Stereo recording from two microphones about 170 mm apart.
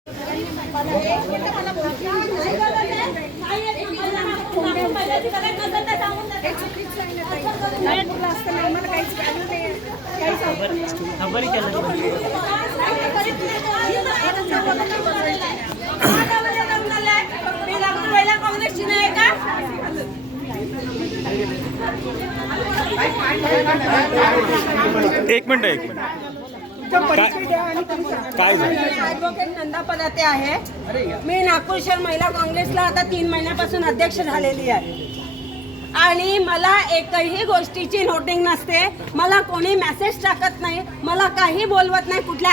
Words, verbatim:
काँग्रेसची नाही का एक मिनिट एक मिनिट काय ॲडव्होकेट नंदा पदाते आहे. मी नागपूर शहर महिला काँग्रेसला आता तीन महिन्यापासून अध्यक्ष झालेली आहे आणि मला एकही गोष्टीची नोटिंग नसते. मला कोणी मेसेज टाकत नाही, मला काही बोलवत नाही. कुठल्या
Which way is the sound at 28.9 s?
Centre (ahead or behind).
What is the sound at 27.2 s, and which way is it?
Speech, 35° left (ahead or behind).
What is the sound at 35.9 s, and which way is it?
A woman's voice, centre (ahead or behind).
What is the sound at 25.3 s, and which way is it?
A woman's voice, 5° left (ahead or behind).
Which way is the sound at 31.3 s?
10° left (ahead or behind).